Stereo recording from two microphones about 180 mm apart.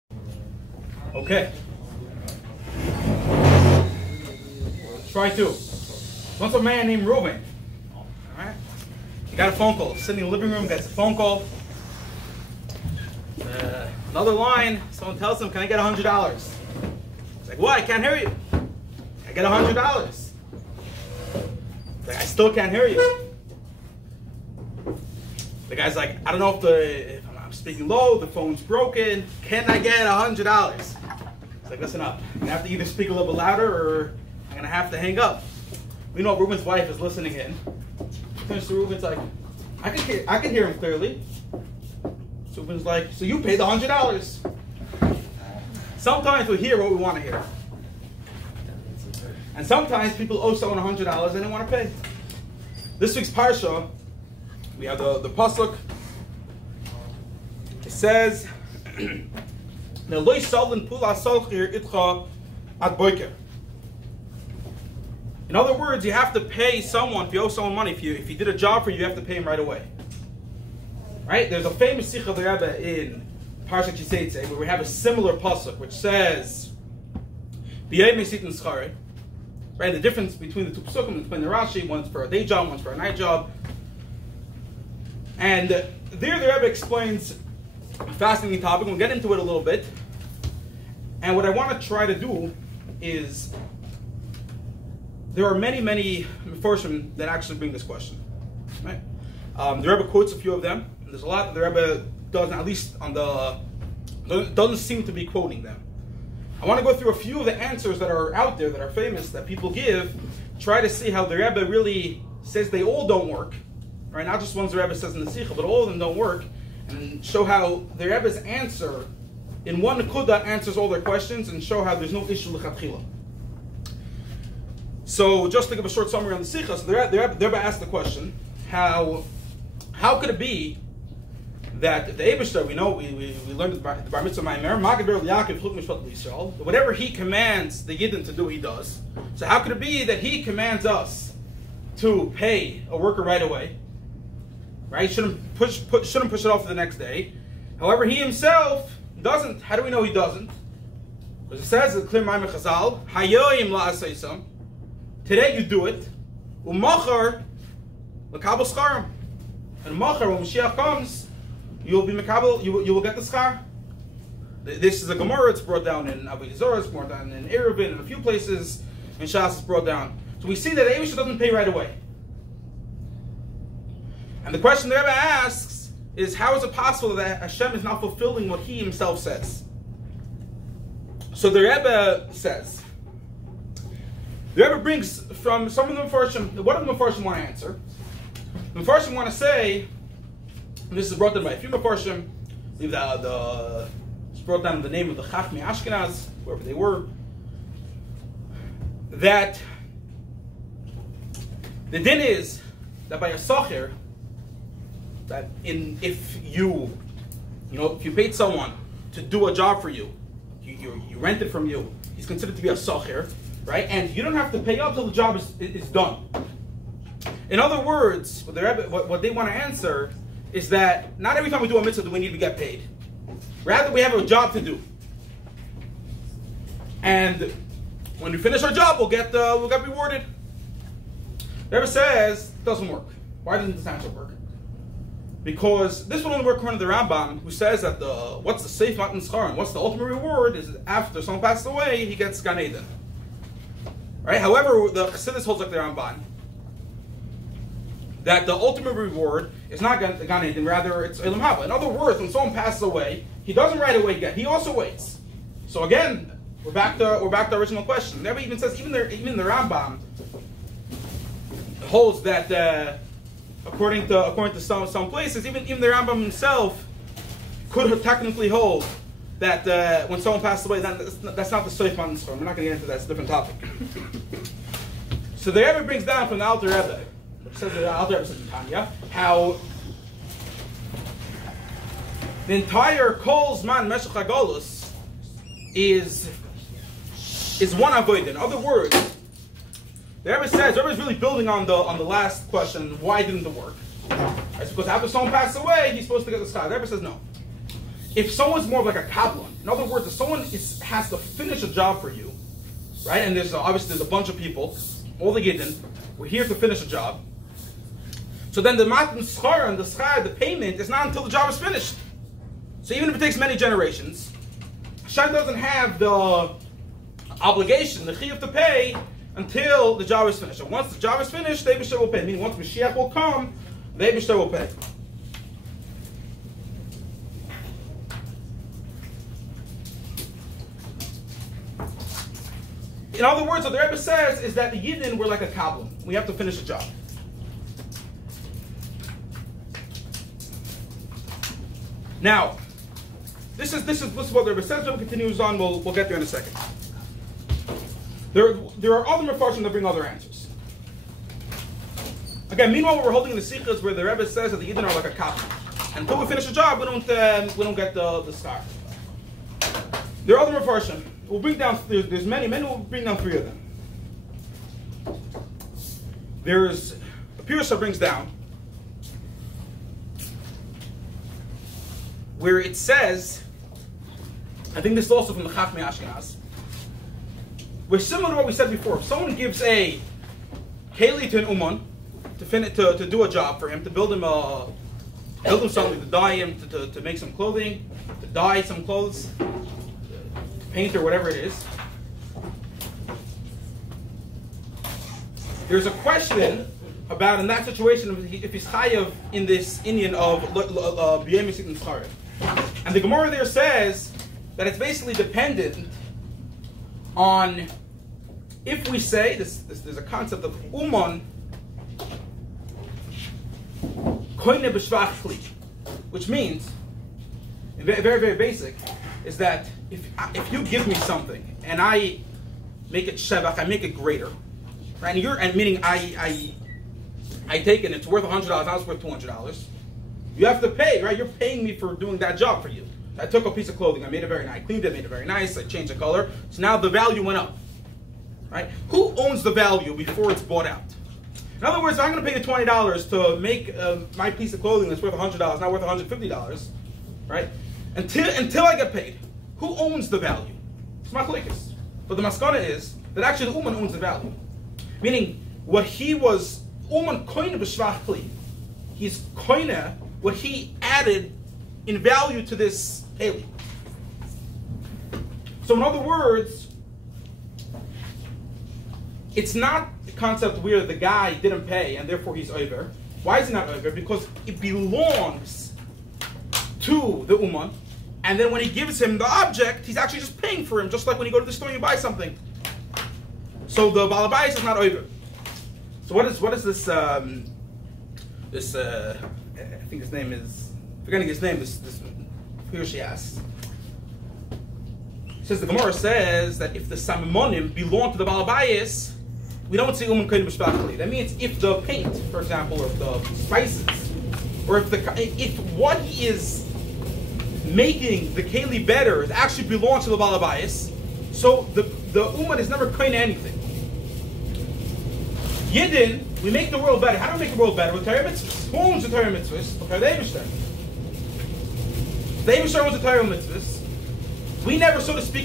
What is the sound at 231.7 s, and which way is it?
A man's voice, 5° left (ahead or behind).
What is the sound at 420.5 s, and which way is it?
A man's voice, 5° left (ahead or behind).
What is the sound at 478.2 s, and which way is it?
Speech, 5° left (ahead or behind).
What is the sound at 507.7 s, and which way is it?
Speech, 5° left (ahead or behind).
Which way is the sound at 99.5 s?
Centre (ahead or behind).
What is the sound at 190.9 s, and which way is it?
A man's voice, 5° left (ahead or behind).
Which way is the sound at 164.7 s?
Centre (ahead or behind).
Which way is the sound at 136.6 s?
5° left (ahead or behind).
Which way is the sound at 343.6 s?
Centre (ahead or behind).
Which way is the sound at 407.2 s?
10° left (ahead or behind).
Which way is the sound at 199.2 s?
Centre (ahead or behind).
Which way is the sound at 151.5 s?
10° left (ahead or behind).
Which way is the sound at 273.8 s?
10° left (ahead or behind).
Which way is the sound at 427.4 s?
5° right (ahead or behind).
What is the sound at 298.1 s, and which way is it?
A man's voice, 5° left (ahead or behind).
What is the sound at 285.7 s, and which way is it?
A man's voice, 5° left (ahead or behind).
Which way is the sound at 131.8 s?
5° left (ahead or behind).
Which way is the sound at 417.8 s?
10° left (ahead or behind).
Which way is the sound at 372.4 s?
Centre (ahead or behind).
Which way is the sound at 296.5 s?
5° left (ahead or behind).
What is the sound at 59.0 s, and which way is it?
A man's voice, centre (ahead or behind).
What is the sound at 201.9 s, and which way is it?
A man's voice, centre (ahead or behind).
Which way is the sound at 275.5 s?
5° left (ahead or behind).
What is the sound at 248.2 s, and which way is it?
Speech, centre (ahead or behind).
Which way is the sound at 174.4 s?
5° left (ahead or behind).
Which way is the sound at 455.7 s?
Centre (ahead or behind).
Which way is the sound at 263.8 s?
5° left (ahead or behind).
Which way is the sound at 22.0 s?
Centre (ahead or behind).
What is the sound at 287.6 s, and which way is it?
A man's voice, centre (ahead or behind).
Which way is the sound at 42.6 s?
5° left (ahead or behind).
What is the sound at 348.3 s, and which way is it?
Speech, 5° left (ahead or behind).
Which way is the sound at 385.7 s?
Centre (ahead or behind).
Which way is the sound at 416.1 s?
5° left (ahead or behind).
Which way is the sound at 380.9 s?
5° left (ahead or behind).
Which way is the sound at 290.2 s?
5° right (ahead or behind).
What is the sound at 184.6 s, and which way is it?
A man's voice, centre (ahead or behind).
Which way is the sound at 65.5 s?
5° left (ahead or behind).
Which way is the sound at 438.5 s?
5° left (ahead or behind).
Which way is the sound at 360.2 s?
5° left (ahead or behind).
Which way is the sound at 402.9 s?
5° left (ahead or behind).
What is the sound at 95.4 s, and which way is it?
A man's voice, 5° left (ahead or behind).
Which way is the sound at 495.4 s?
5° left (ahead or behind).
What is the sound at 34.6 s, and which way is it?
A man's voice, 5° left (ahead or behind).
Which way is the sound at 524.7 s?
5° left (ahead or behind).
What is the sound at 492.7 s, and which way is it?
Speech, 5° left (ahead or behind).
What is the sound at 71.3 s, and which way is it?
Speech, 5° left (ahead or behind).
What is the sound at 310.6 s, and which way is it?
Speech, centre (ahead or behind).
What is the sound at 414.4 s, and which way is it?
A man's voice, 10° left (ahead or behind).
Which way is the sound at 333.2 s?
Centre (ahead or behind).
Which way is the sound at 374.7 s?
10° left (ahead or behind).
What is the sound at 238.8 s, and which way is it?
Speech, centre (ahead or behind).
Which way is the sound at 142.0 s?
Centre (ahead or behind).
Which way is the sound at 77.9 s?
5° left (ahead or behind).